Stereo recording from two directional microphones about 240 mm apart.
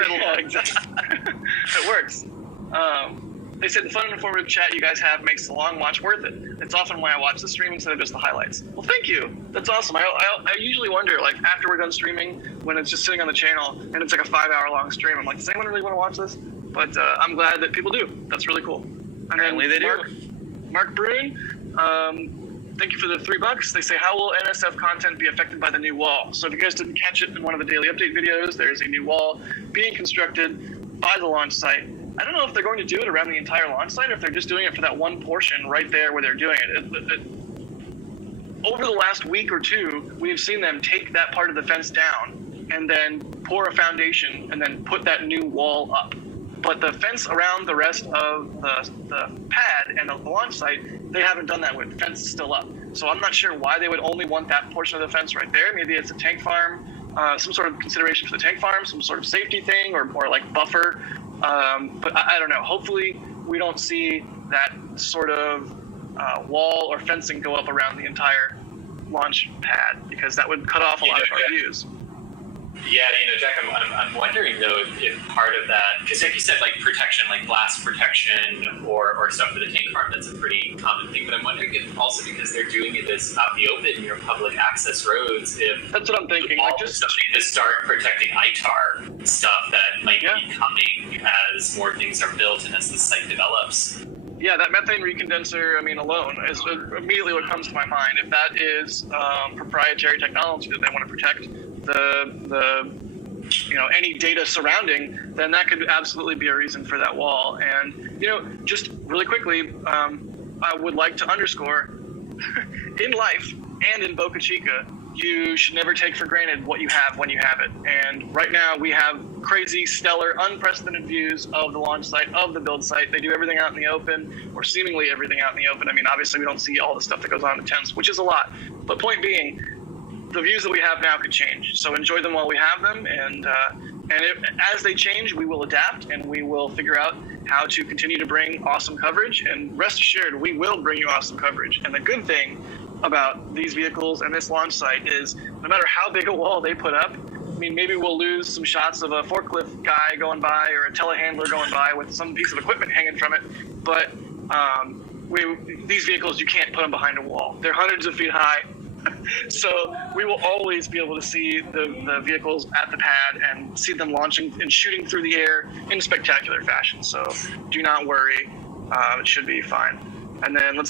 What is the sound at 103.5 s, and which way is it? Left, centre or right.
A man's voice, right.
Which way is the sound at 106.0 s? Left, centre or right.
Right.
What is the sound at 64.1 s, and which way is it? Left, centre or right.
A man's voice, right.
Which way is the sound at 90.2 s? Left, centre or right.
Right.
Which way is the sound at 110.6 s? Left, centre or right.
Right.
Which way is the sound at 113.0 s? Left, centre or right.
Right.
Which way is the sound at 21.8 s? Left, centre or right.
Right.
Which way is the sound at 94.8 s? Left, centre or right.
Right.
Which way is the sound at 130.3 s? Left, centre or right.
Right.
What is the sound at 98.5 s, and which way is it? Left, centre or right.
A man's voice, right.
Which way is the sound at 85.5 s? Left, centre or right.
Right.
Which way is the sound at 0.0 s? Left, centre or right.
Right.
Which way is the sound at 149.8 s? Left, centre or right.
Right.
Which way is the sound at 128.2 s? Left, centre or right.
Right.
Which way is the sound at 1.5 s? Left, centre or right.
Right.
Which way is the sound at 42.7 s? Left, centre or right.
Right.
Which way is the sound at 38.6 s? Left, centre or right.
Right.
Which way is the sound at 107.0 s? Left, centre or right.
Right.